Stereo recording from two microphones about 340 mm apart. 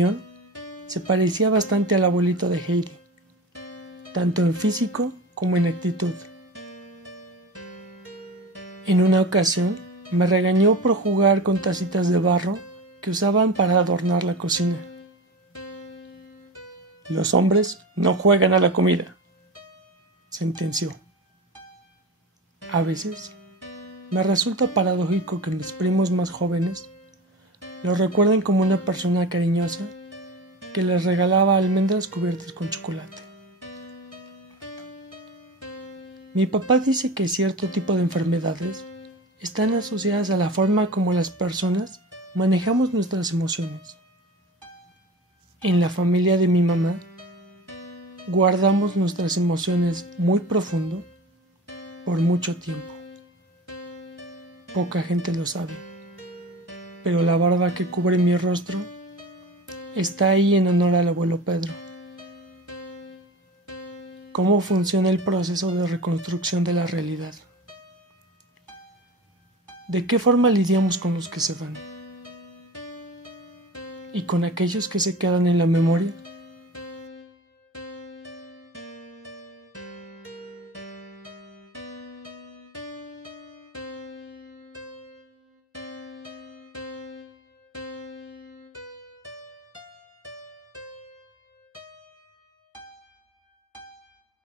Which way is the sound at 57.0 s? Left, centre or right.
Right.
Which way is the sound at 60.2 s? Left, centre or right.
Right.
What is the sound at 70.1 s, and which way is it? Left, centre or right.
Speech, right.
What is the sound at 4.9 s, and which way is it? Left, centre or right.
Speech, right.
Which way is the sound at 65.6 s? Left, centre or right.
Right.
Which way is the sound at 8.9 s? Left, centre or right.
Right.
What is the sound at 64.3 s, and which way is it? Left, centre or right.
Speech, right.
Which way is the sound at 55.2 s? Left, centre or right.
Centre.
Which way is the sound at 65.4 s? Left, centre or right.
Centre.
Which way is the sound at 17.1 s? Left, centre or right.
Right.